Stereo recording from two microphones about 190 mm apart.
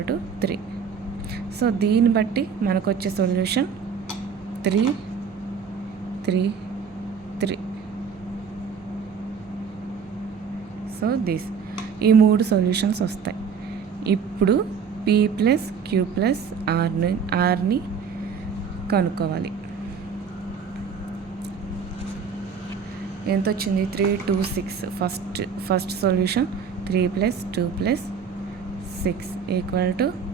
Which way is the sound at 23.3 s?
55° right (ahead or behind).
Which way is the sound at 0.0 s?
55° right (ahead or behind).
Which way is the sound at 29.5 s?
55° right (ahead or behind).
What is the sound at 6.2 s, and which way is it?
Speech, 65° right (ahead or behind).